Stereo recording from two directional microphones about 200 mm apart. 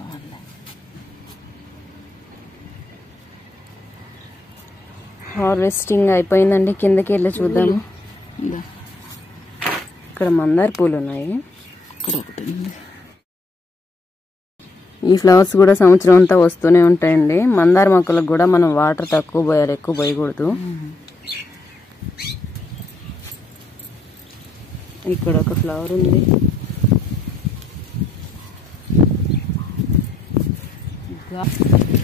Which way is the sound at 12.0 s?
35° left (ahead or behind).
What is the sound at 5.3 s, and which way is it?
A woman's voice, 10° left (ahead or behind).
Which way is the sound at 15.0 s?
20° left (ahead or behind).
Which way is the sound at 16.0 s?
10° left (ahead or behind).